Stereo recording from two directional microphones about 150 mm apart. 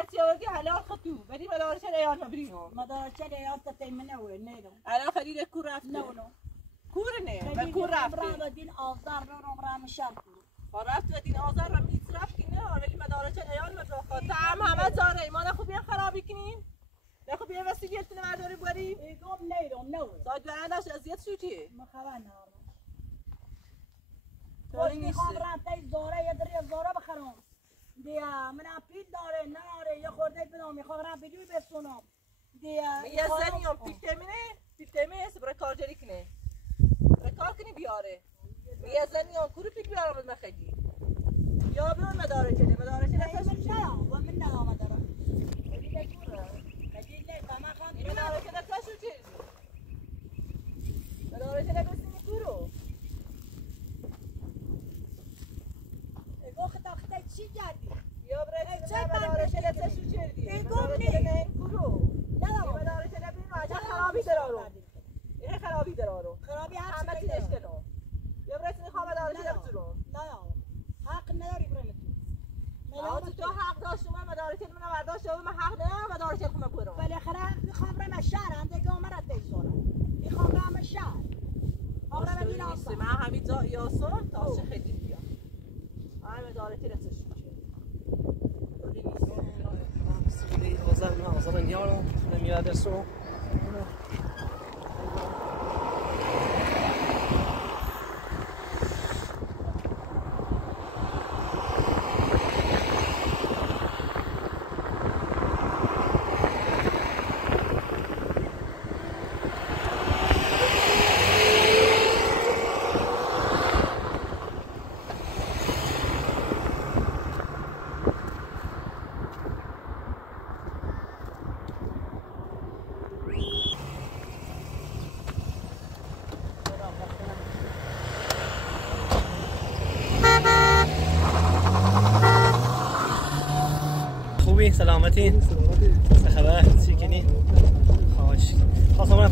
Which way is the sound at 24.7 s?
5° right (ahead or behind).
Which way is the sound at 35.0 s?
15° right (ahead or behind).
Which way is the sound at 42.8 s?
Centre (ahead or behind).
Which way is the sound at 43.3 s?
20° right (ahead or behind).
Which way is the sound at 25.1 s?
30° right (ahead or behind).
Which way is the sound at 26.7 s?
30° right (ahead or behind).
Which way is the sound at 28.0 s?
15° right (ahead or behind).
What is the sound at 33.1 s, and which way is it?
Speech, 30° right (ahead or behind).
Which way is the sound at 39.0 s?
30° right (ahead or behind).